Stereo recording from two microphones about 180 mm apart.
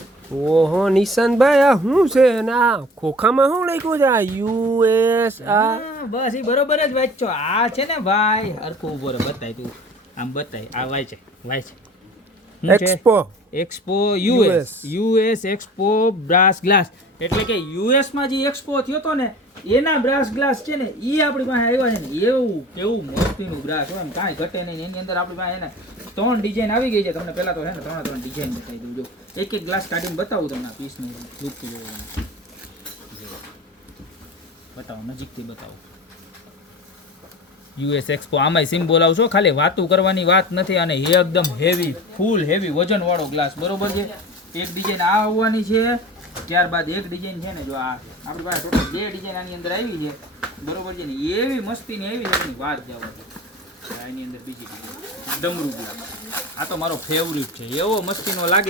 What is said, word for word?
ઓહો નિશાંતભાઈ આ શું છે ના ખોખામાં શું લખ્યું છે આ યુએસ આ બસ એ બરોબર જ વાંચો આ છે ને ભાઈ હરખું ઉભો રે બતાય તું આમ બતાય આ વાય છે વાય છે expo expo US US expo brass glass એટલે કે યુએસ માં જે એક્સપો થયો તો ને એના બ્રાસ ગ્લાસ છે ને એ આપણી પાસે આવ્યા છે ને એવું કેવું મસ્તીનું બ્રાસ હોય એમ કાંઈ ઘટે નહીં એની અંદર આપણી પાસે ને ત્રણ ડિઝાઇન આવી ગઈ છે તમને પહેલા તો છે ને ત્રણ ત્રણ ડિઝાઇન બતાવી દઉં જો એક એક ગ્લાસ કાઢીને બતાવું તમને આ પીસનું લુક બતાવો નજીકથી બતાવો યુએસ એક્સપો આમાંય સિમ્બોલ આવશો ખાલી વાતું કરવાની વાત નથી અને એકદમ હેવી ફૂલ હેવી વજન વાળો ગ્લાસ બરોબર છે એક ડિઝાઇન આ આવવાની છે ત્યારબાદ એક ડિઝાઇન છે ને જો આ આપણી પાસે ટોટલ બે ડિઝાઇન આની અંદર આવી છે બરોબર છે ને એવી મસ્તી ને એવી એની વાત જવા એની અંદર બીજી ડમરૂ ગ્લાસ આ તો મારો ફેવરિટ છે એવો મસ્તીનો લાગે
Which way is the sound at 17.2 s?
90° left.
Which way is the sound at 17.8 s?
50° left (ahead or behind).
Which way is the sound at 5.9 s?
55° left (ahead or behind).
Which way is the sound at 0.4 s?
Centre (ahead or behind).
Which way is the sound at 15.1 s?
45° left (ahead or behind).